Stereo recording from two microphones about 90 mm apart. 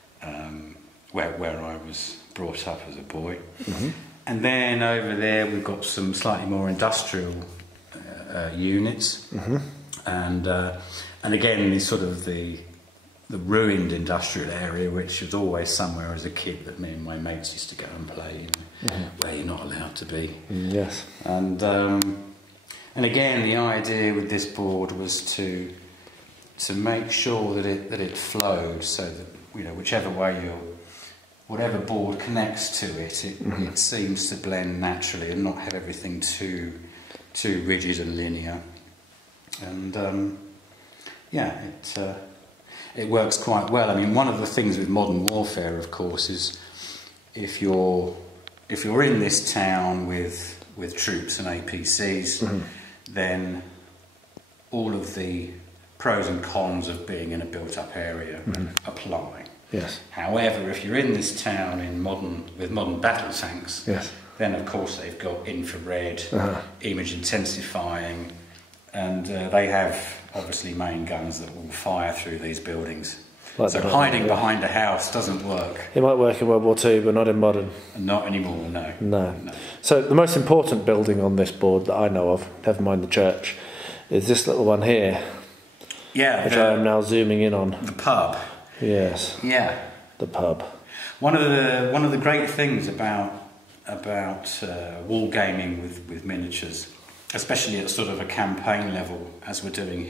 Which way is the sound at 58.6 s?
10° left (ahead or behind).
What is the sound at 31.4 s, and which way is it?
Speech, 35° left (ahead or behind).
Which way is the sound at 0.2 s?
15° left (ahead or behind).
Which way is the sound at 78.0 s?
20° left (ahead or behind).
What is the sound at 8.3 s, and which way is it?
Speech, 45° left (ahead or behind).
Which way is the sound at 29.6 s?
25° left (ahead or behind).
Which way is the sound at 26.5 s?
40° left (ahead or behind).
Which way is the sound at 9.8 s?
50° left (ahead or behind).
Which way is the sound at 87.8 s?
30° left (ahead or behind).